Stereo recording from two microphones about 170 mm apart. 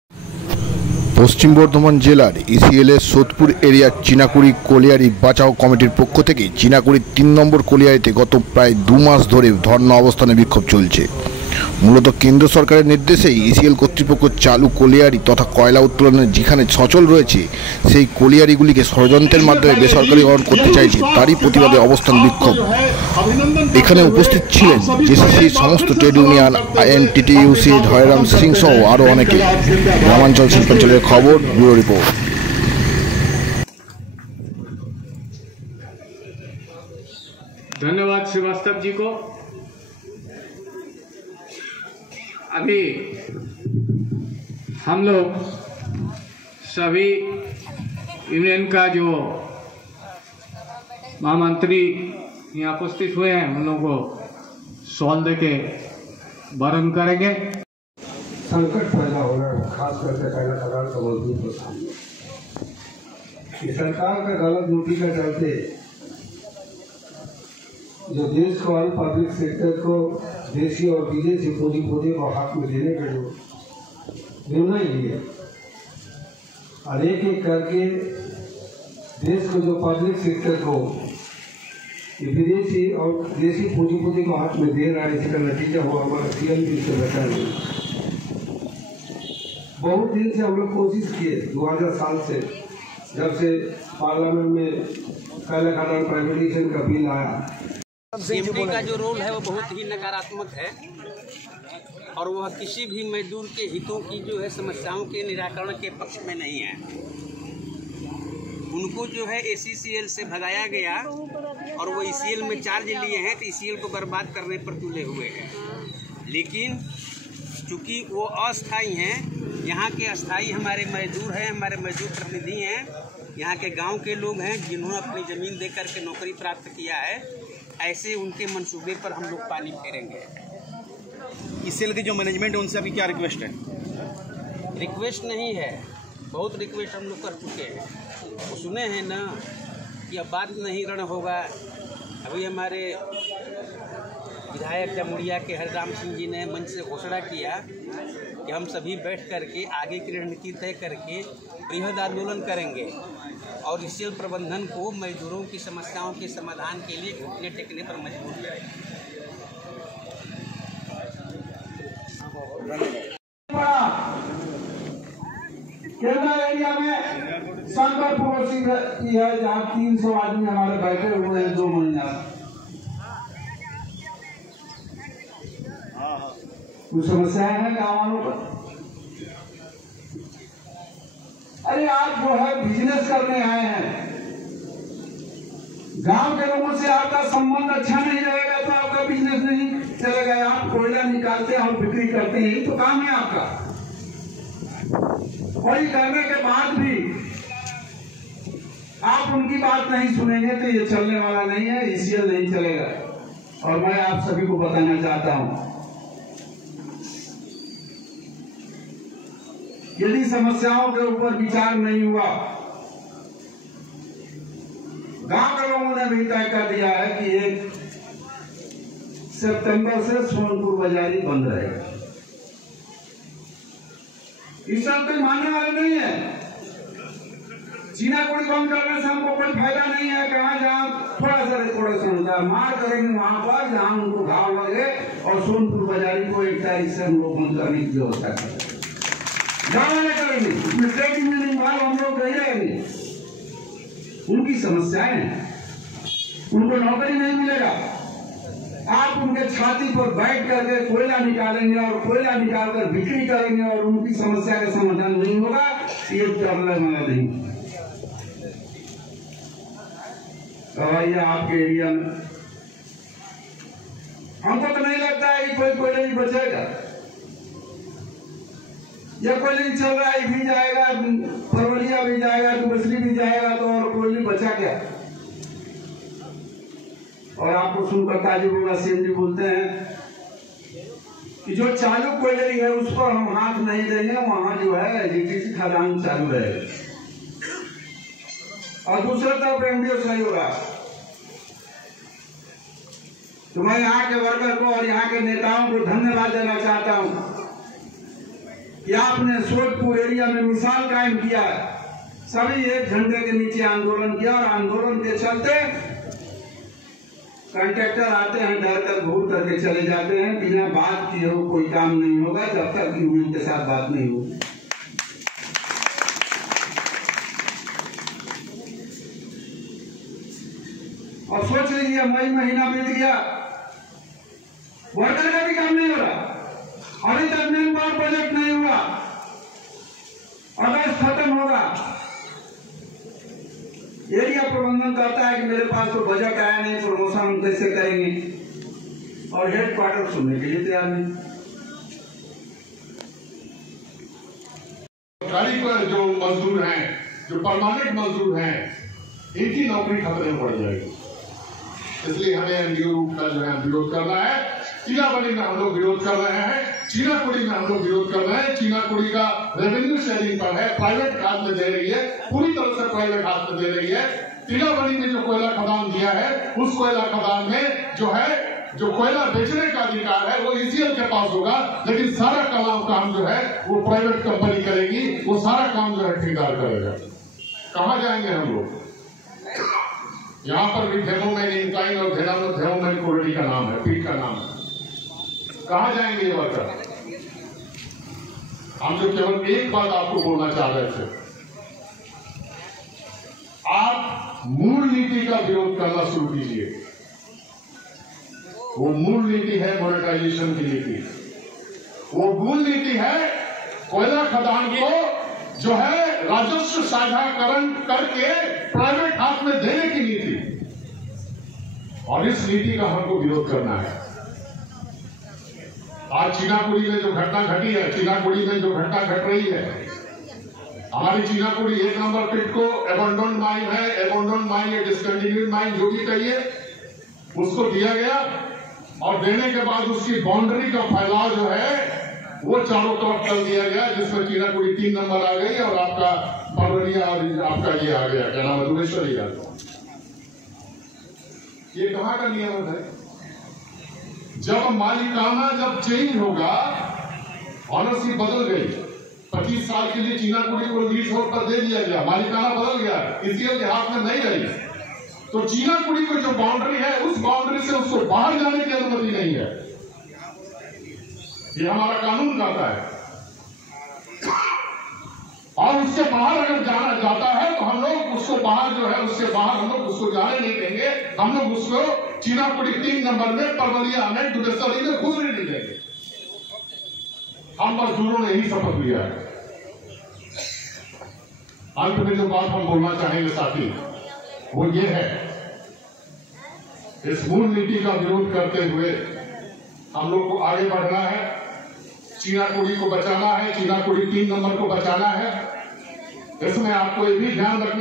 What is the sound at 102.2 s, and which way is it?
Speech, centre (ahead or behind).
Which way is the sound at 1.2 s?
50° right (ahead or behind).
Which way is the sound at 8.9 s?
45° right (ahead or behind).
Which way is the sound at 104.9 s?
30° left (ahead or behind).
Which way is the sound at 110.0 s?
15° right (ahead or behind).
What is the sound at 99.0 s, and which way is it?
Speech, 30° left (ahead or behind).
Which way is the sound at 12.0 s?
50° right (ahead or behind).